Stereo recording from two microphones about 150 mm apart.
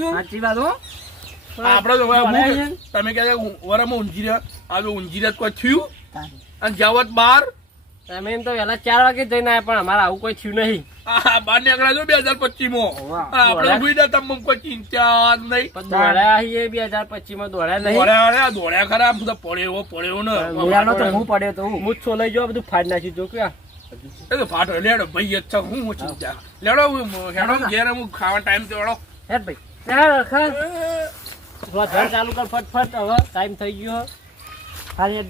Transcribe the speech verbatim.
સાચી વાત હો. આપડે તમે કહે વરમાં ઊંઝી રહ્યા આ ઊંઝી રહ્યા કોઈ થયું અને જાવત બાર તમે એમ તો વેલા ચાર વાગે જઈને આવ્યા પણ અમારે આવું કોઈ થયું નહીં. બાર નીકળ્યા છો બે હજાર પચીસ માં આપડે તમને કોઈ ચિંતા નહીં. દોડ્યા બે હજાર પચીસ માં દોડ્યા નહીં. દોડ્યા દોડ્યા ખરા બધો પડ્યો પડ્યો ને તો હું પડ્યો તો હું જ છોલાઈ ગયો બધું ફાડ નાખ્યું જો ક્યાં એ તો ફાટો લેડો ભાઈ અચ્છા હું ચિંતા લેડો હેડો ઘેર હું ખાવા ટાઈમ તો હેડ ભાઈ ચાલુ કર ફટફટ હવે ટાઈમ થઈ ગયો. હાલ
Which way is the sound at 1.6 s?
30° left (ahead or behind).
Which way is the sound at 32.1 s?
35° left (ahead or behind).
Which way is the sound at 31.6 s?
45° left (ahead or behind).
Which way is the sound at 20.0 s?
35° left (ahead or behind).